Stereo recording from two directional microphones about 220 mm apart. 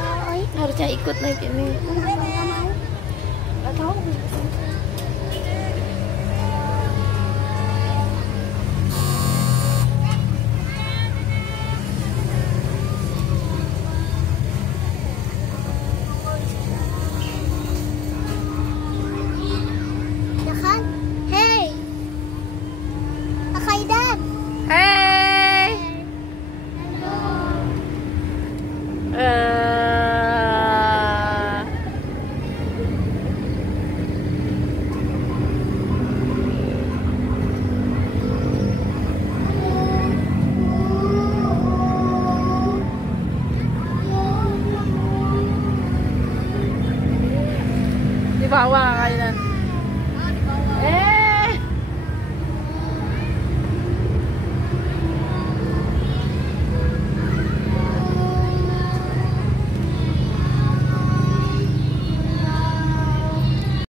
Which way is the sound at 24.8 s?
10° right (ahead or behind).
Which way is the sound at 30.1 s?
Centre (ahead or behind).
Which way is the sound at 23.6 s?
5° right (ahead or behind).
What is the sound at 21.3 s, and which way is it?
Babbling, 45° left (ahead or behind).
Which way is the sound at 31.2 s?
Centre (ahead or behind).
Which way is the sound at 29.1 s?
Centre (ahead or behind).